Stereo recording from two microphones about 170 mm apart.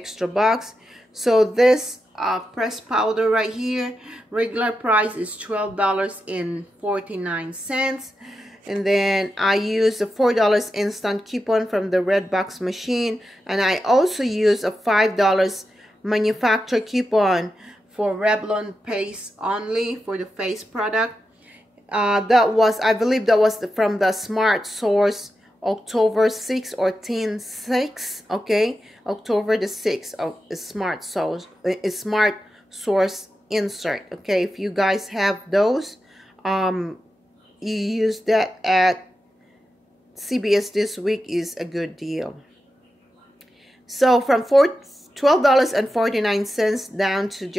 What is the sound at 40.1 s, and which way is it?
A woman's voice, centre (ahead or behind).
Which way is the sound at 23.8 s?
Centre (ahead or behind).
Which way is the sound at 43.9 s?
Centre (ahead or behind).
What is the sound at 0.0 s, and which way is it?
Speech, centre (ahead or behind).